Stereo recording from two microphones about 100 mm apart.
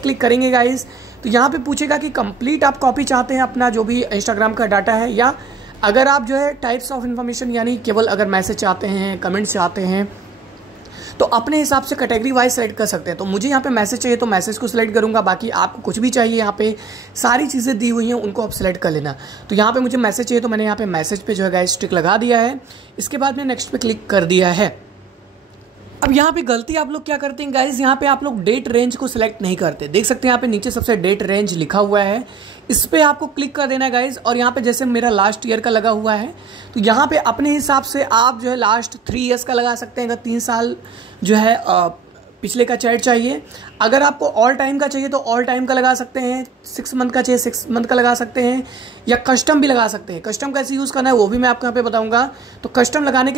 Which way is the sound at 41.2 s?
55° right (ahead or behind).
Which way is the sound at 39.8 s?
35° right (ahead or behind).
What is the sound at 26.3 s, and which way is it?
Speech, 70° right (ahead or behind).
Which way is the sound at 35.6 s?
55° right (ahead or behind).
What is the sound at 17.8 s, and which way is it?
A woman's voice, 35° right (ahead or behind).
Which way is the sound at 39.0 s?
80° right.